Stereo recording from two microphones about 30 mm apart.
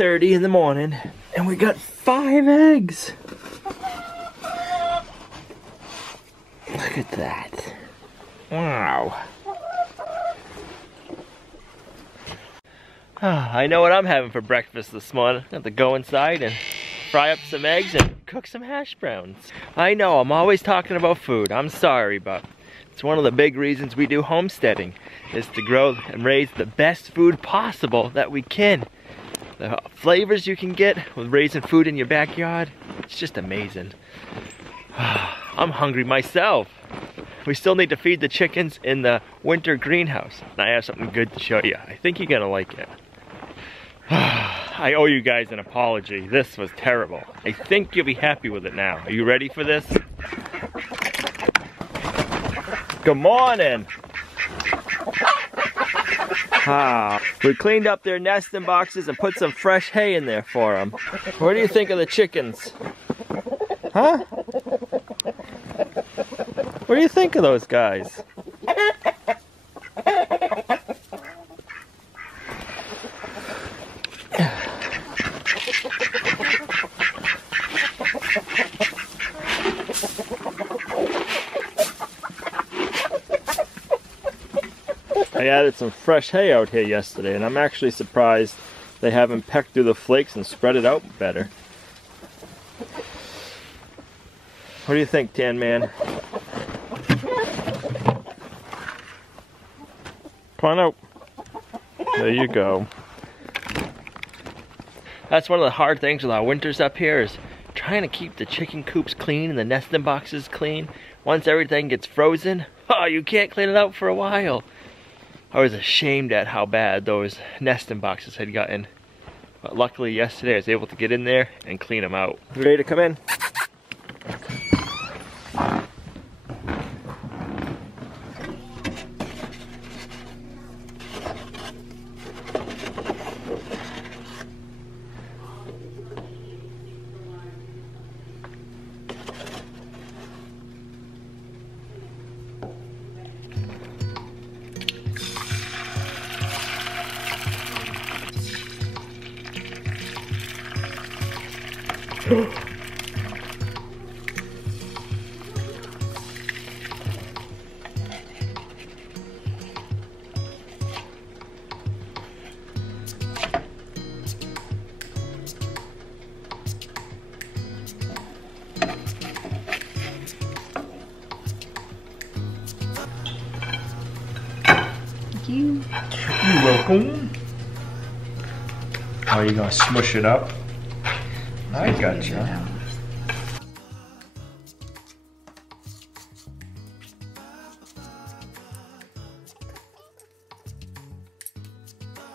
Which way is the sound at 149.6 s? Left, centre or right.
Centre.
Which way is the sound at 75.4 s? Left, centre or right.
Centre.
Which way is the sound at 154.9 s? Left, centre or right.
Centre.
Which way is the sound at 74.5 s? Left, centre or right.
Left.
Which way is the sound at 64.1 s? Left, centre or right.
Left.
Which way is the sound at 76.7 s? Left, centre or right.
Right.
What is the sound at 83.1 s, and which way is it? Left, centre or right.
Chicken, centre.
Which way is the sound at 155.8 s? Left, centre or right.
Centre.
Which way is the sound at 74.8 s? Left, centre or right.
Centre.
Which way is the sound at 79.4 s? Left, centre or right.
Centre.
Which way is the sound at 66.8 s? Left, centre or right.
Left.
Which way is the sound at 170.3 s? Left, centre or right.
Right.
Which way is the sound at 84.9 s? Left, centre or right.
Centre.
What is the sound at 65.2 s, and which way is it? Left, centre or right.
Chicken, left.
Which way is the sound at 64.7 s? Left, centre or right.
Left.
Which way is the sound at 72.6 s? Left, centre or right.
Left.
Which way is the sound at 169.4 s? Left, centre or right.
Centre.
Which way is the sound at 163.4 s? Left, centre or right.
Centre.